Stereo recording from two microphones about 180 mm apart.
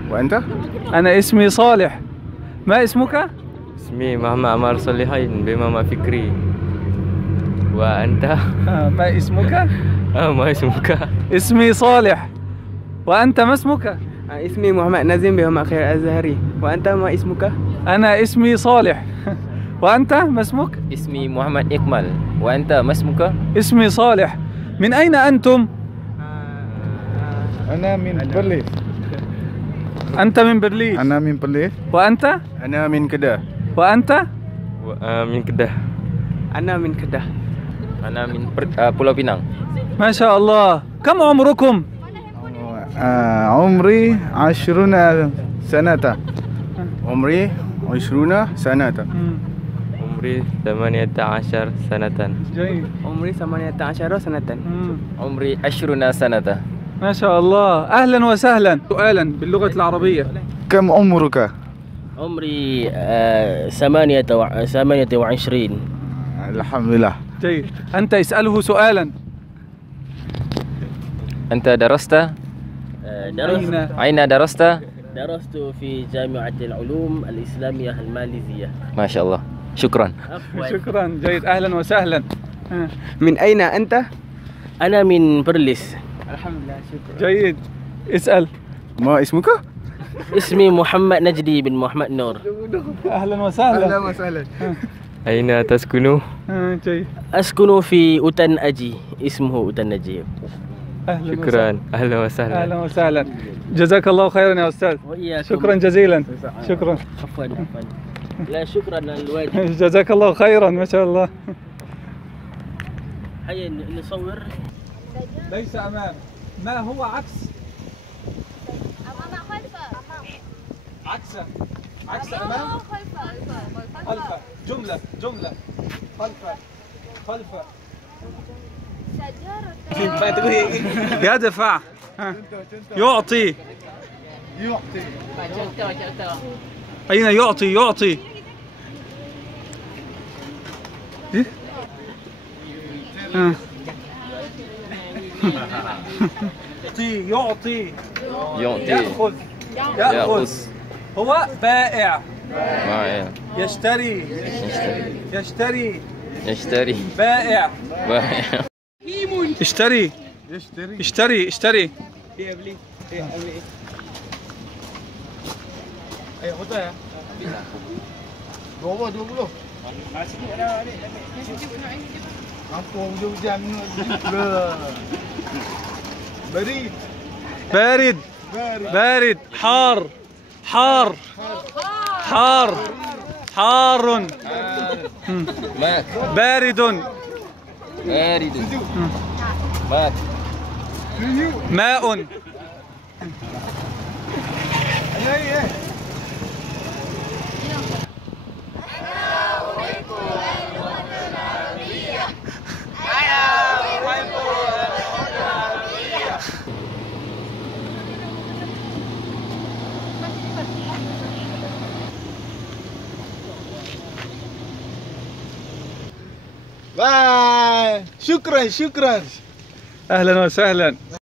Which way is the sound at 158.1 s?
5° left (ahead or behind).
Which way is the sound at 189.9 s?
20° left (ahead or behind).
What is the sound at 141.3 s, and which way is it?
Speech, 5° left (ahead or behind).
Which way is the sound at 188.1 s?
60° left (ahead or behind).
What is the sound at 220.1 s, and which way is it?
Speech, 10° left (ahead or behind).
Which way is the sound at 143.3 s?
5° right (ahead or behind).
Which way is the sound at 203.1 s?
10° right (ahead or behind).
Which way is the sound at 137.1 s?
Centre (ahead or behind).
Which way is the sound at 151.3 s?
25° left (ahead or behind).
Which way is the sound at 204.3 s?
20° left (ahead or behind).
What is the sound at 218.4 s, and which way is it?
Speech, 5° right (ahead or behind).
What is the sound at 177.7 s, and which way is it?
Speech, 20° left (ahead or behind).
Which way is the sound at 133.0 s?
Centre (ahead or behind).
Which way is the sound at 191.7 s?
Centre (ahead or behind).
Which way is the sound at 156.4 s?
5° left (ahead or behind).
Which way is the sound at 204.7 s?
5° right (ahead or behind).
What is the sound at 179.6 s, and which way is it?
Speech, 5° right (ahead or behind).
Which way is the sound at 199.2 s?
20° left (ahead or behind).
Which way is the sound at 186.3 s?
10° left (ahead or behind).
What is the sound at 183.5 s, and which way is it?
Speech, centre (ahead or behind).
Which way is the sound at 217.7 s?
5° left (ahead or behind).